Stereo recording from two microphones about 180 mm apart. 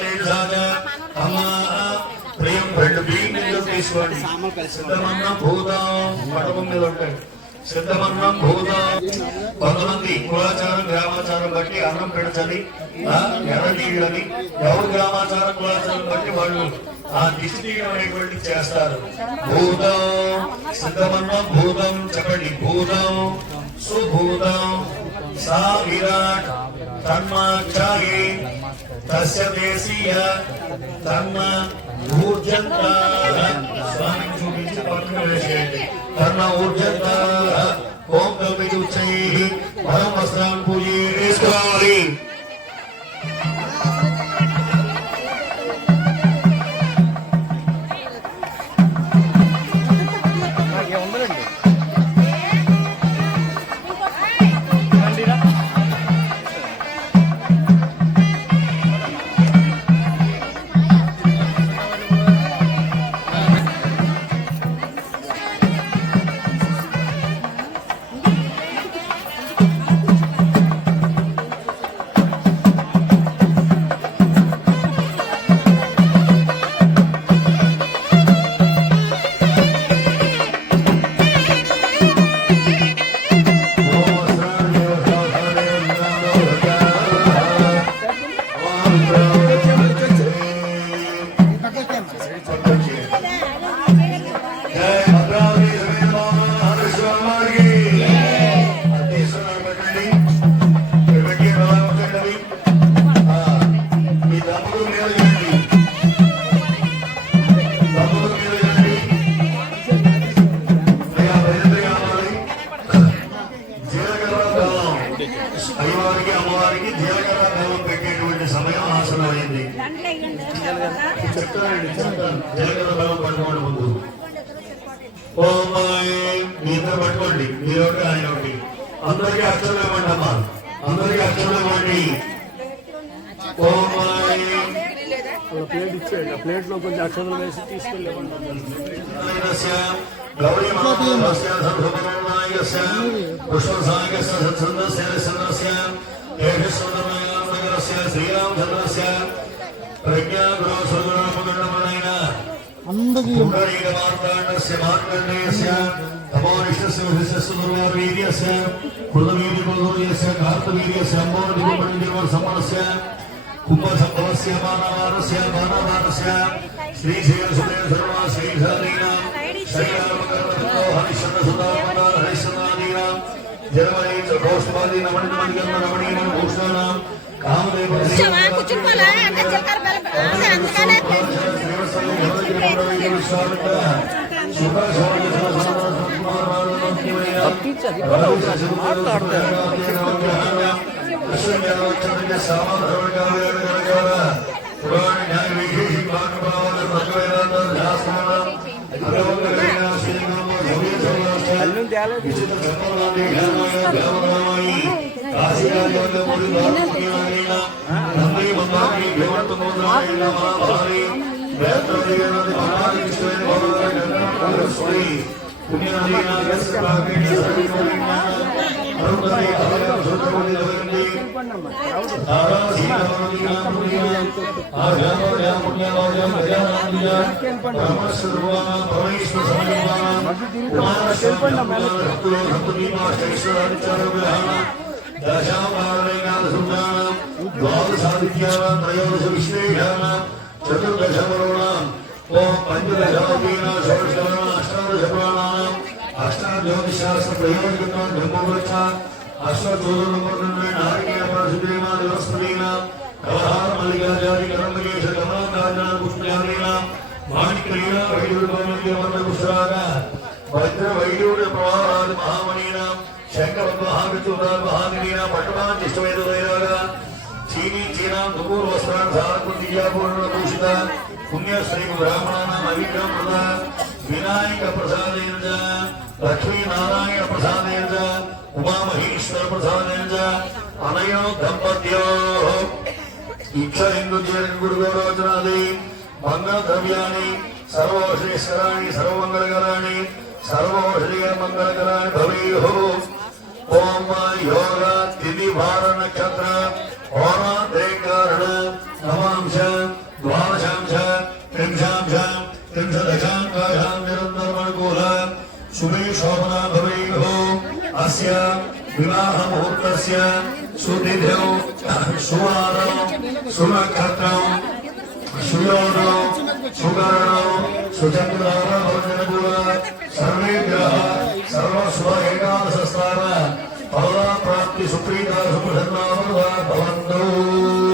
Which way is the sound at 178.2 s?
60° left (ahead or behind).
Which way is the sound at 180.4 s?
65° left (ahead or behind).